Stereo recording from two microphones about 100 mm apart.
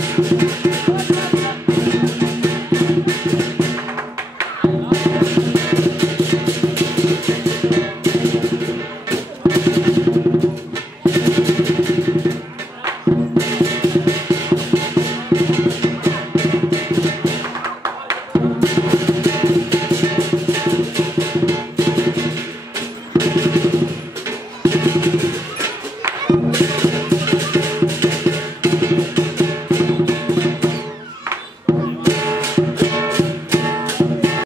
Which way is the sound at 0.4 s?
25° right (ahead or behind).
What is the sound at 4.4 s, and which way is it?
Music, 25° right (ahead or behind).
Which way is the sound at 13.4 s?
30° right (ahead or behind).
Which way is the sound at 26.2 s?
30° right (ahead or behind).